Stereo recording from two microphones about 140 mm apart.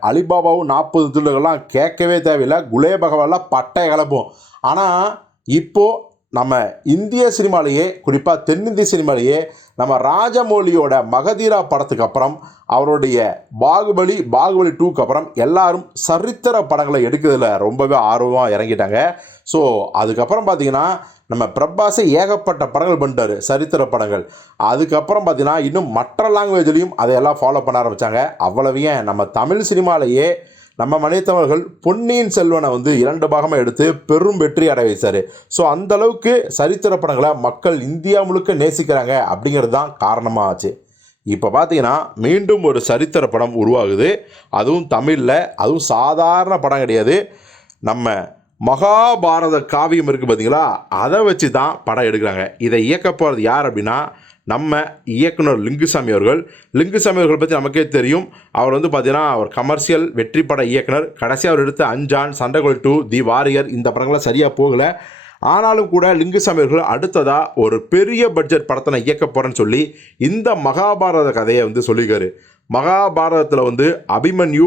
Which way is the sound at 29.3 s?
25° right (ahead or behind).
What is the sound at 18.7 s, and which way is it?
Speech, 15° right (ahead or behind).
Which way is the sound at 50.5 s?
25° left (ahead or behind).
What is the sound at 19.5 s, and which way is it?
Speech, 25° right (ahead or behind).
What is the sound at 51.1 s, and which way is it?
Speech, 10° left (ahead or behind).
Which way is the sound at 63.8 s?
40° left (ahead or behind).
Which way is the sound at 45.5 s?
30° right (ahead or behind).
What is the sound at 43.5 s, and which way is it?
Speech, centre (ahead or behind).